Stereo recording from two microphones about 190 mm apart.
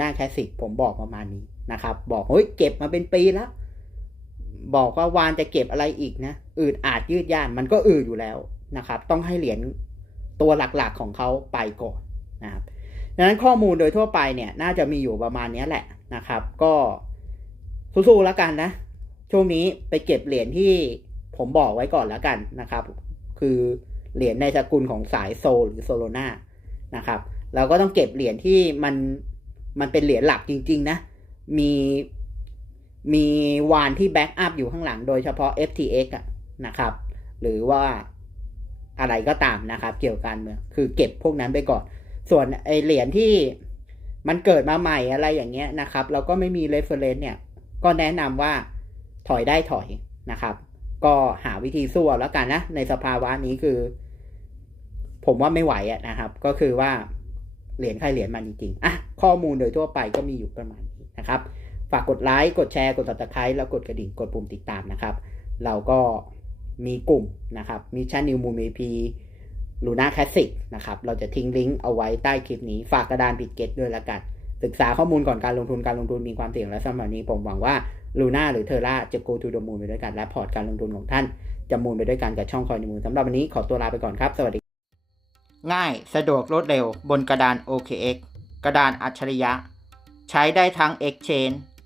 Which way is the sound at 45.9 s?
10° right (ahead or behind).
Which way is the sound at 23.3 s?
10° right (ahead or behind).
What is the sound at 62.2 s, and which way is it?
Speech, 10° right (ahead or behind).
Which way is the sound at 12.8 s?
10° right (ahead or behind).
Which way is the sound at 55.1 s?
5° right (ahead or behind).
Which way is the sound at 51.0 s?
10° right (ahead or behind).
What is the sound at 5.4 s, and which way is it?
Speech, 5° right (ahead or behind).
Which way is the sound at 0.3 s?
5° right (ahead or behind).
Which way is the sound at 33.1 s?
10° right (ahead or behind).